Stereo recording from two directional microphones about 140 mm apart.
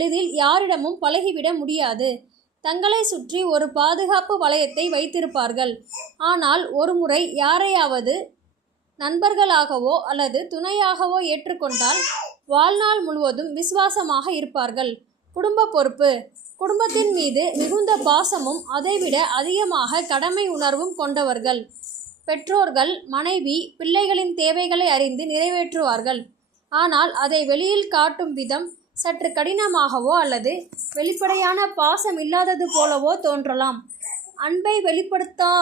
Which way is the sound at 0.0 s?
35° right (ahead or behind).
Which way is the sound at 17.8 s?
30° right (ahead or behind).